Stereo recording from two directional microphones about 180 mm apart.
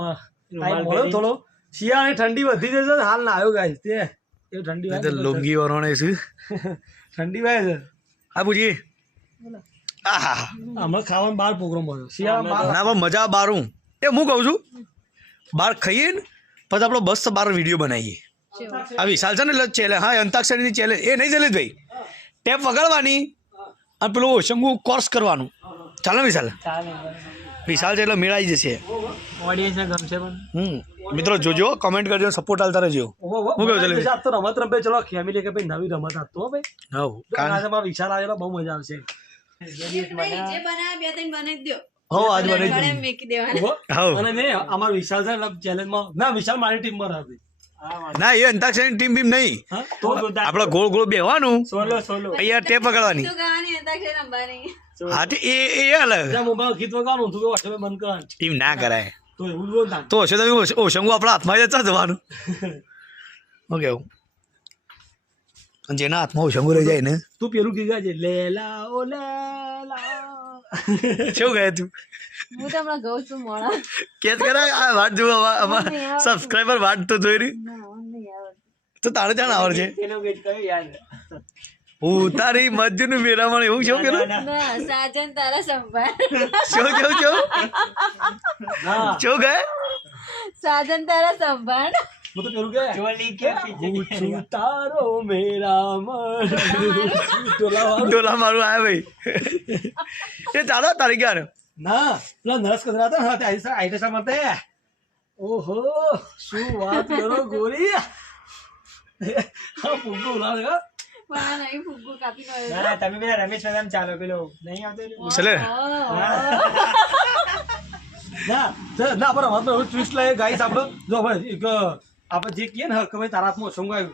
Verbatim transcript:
થોડો શિયાળે ઠંડી વધી જશે હાલ ના આવ્યો ગાઈસ તે એ ઠંડી લુંગી વરોણે છે ઠંડી વાય છે હા પૂછી આહા હમણાં ખાવાનું બહાર પ્રોગ્રામ હોય શિયાળા ના પણ મજા બારું એ હું કહું છું બહાર ખાઈએ ને પછી આપણો બસ બહાર વિડીયો બનાવીએ આ વિશાલ છે ને એટલે ચેલેન્જ હા અંતાક્ષરીની ચેલેન્જ એ નહીં ચેલેન્જ ભાઈ ટેપ વગાડવાની અને પેલું શંકુ કોર્સ કરવાનું ચાલે વિશાલ વિશાલ છે એટલે મેળાઈ જશે ઓડિયન્સને ગમશે પણ હમ મિત્રો જોજો કમેન્ટ કરજો સપોર્ટ આલતા રહેજો હું કહું ચાલે આ તો રમત રમે ચલો ફેમિલી કે ભાઈ નવી રમત આ તો ભાઈ હા કારણ આજે માં વિશાલ આવેલો બહુ મજા આવશે જે બનાવ્યા બે ત્રણ બનાવી દો હો આજ બનાવી દો મેકી દેવાના હા અને મે અમાર વિશાલ છે ચેલેન્જ માં ના વિશાલ મારી ટીમ માં રહે ના એ અંતાક્ષરી ટીમ બીમ નહીં આપડે ગોળ ગોળ બેવાનું સોલો સોલો અહીંયા ટેપ પકડવાની હા તો એ એ અલગ મોબાઈલ ગીત વગાડવાનું તું વોટ્સએપ બંધ કરવાનું ટીમ ના કરાય તો એવું બોલતા તો છે તમે ઓ શંગુ આપણા હાથમાં જતા જવાનું ઓકે જેના હાથમાં ઓ શંગુ રહી જાય ને તું પેલું ગીત ગાજે લેલા ઓ લેલા શું કહે તું હું તો હમણાં ગઉં છું મોડા કેસ કરાય આ વાત જો સબસ્ક્રાઈબર વાત તો જોઈ રહી તો તારે જાણ આવડ છે હું તારી મજ્જનું મેરામણ એવું શું પેલું સાજન તારા સંભાળ શું શું શું શું કહે સાજન તારા સંભાળ હું તો પેલું કે ચોલી કે હું છું તારો મેરામણ ડોલા મારું આ ભાઈ એ ચાલો તારી ક્યારે ના પેલા નર્સ કદરા હતા હા આઈસા આઈસા મતે ઓહો શું વાત કરો ગોરી હા ફુગ્ગો ઉલાડે હા પણ નહીં ફુગ્ગો કાપી નો ના તમે પેલા રમેશ મેદાન ચાલો પેલો નહીં આવતો ચલે ના ના પર મત ટ્વિસ્ટ લાગે ગાઈસ આપણે જો ભાઈ એક આપણે જે કીએ ને કે ભાઈ તારા હાથમાં સંગાયું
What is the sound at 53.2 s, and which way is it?
A woman's voice, 55° right (ahead or behind).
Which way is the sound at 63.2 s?
10° right (ahead or behind).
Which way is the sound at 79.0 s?
10° right (ahead or behind).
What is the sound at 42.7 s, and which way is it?
A woman's voice, 50° right (ahead or behind).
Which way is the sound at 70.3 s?
15° right (ahead or behind).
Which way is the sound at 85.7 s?
50° right (ahead or behind).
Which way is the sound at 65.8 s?
Centre (ahead or behind).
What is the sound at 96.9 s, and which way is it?
A woman's voice, 40° right (ahead or behind).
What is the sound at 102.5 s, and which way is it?
A man's voice, 45° left (ahead or behind).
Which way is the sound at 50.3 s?
Centre (ahead or behind).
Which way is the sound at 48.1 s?
15° right (ahead or behind).